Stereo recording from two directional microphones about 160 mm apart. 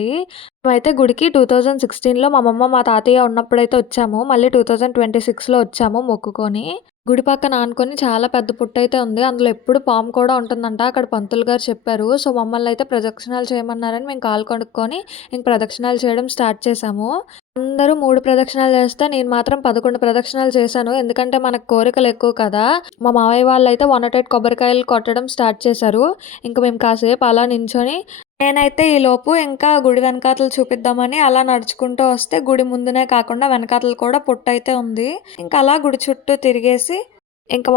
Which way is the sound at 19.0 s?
35° left (ahead or behind).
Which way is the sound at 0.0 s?
35° left (ahead or behind).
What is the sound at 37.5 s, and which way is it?
Speech, 50° left (ahead or behind).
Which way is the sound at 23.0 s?
45° left (ahead or behind).